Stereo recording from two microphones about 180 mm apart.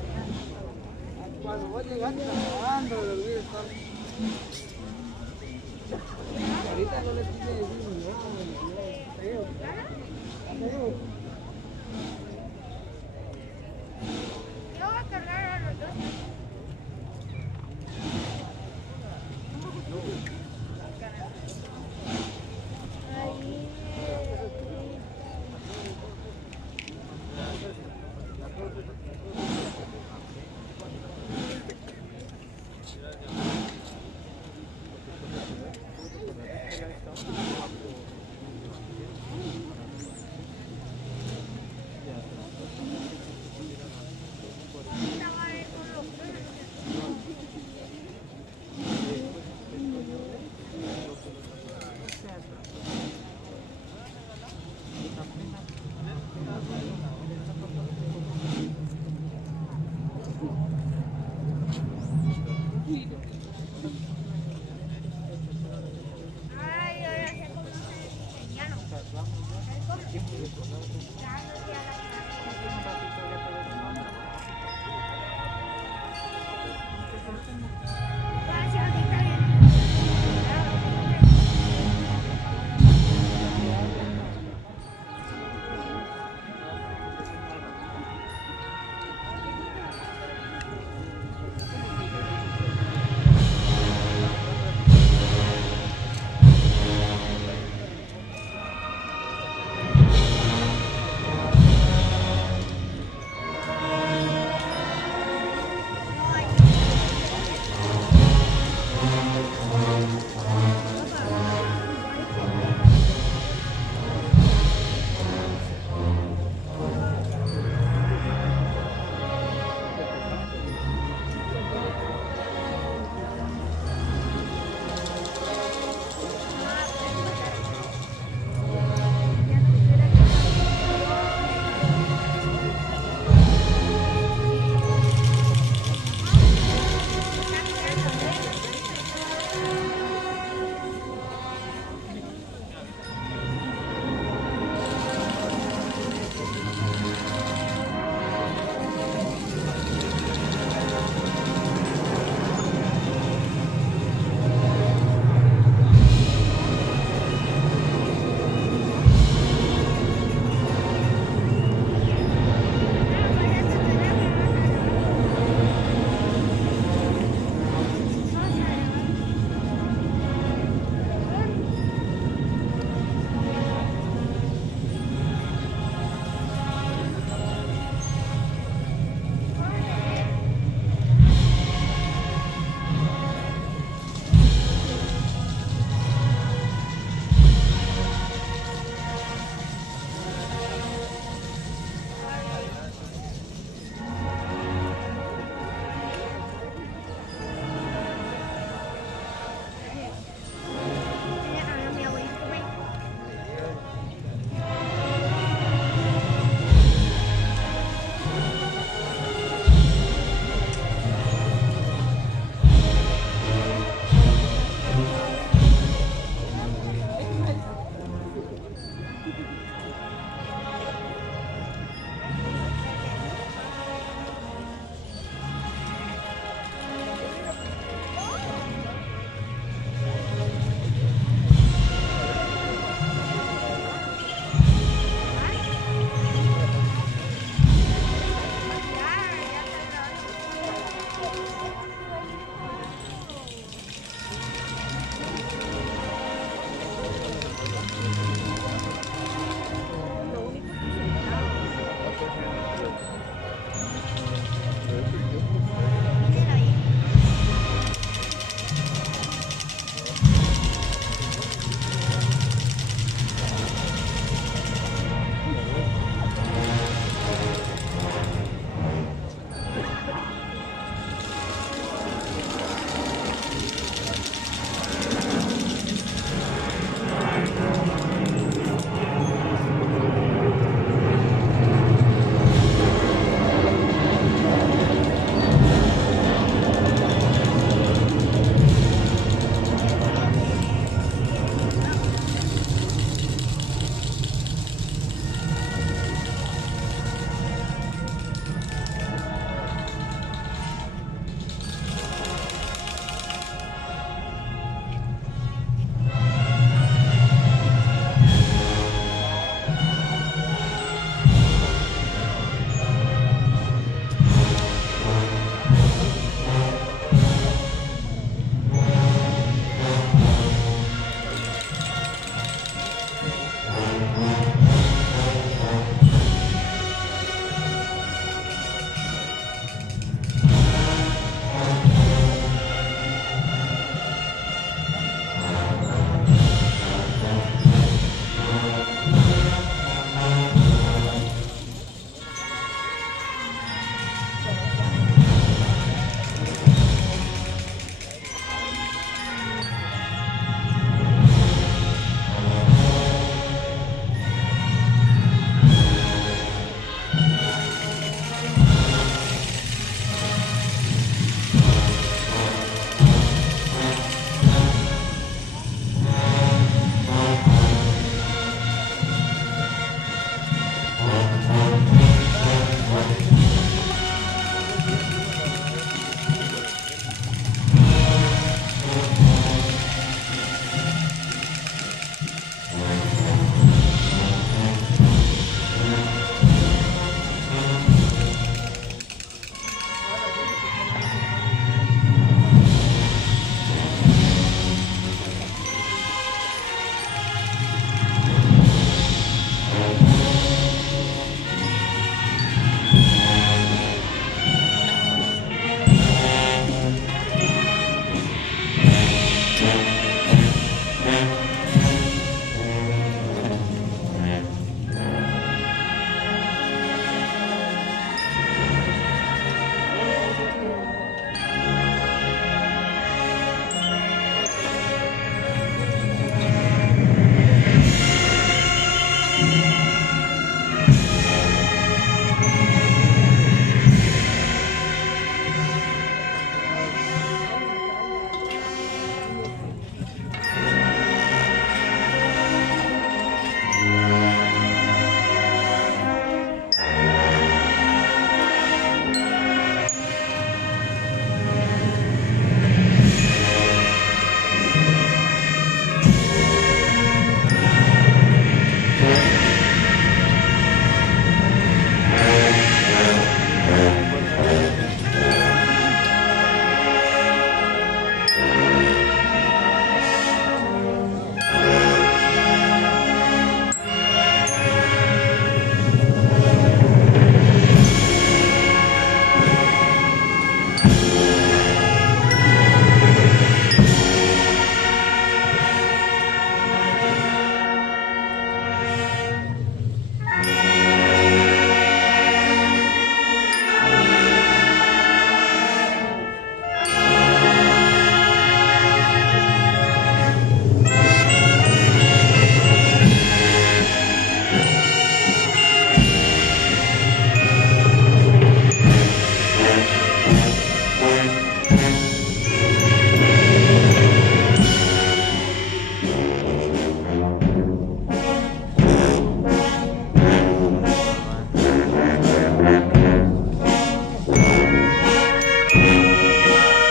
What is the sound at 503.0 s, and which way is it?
Music, 50° left (ahead or behind).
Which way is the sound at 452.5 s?
55° left (ahead or behind).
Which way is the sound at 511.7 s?
50° left (ahead or behind).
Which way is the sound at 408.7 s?
40° left (ahead or behind).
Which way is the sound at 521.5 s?
55° left (ahead or behind).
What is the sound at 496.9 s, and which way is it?
Music, 50° left (ahead or behind).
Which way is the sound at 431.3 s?
60° left (ahead or behind).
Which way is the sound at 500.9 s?
50° left (ahead or behind).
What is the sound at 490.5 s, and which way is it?
Music, 50° left (ahead or behind).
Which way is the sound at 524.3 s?
45° left (ahead or behind).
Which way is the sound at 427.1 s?
50° left (ahead or behind).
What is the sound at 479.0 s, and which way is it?
Music, 50° left (ahead or behind).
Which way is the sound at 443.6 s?
55° left (ahead or behind).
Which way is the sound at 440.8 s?
55° left (ahead or behind).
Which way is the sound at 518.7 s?
40° left (ahead or behind).